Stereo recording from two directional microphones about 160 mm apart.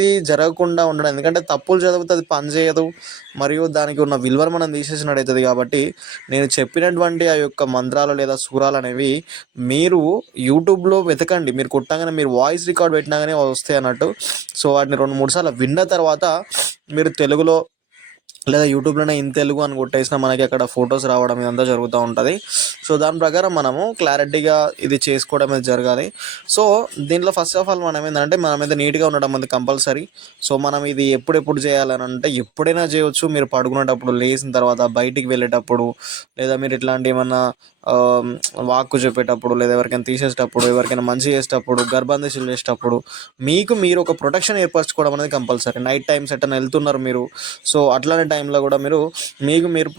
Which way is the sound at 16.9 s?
30° right (ahead or behind).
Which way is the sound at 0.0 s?
25° right (ahead or behind).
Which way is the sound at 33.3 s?
35° right (ahead or behind).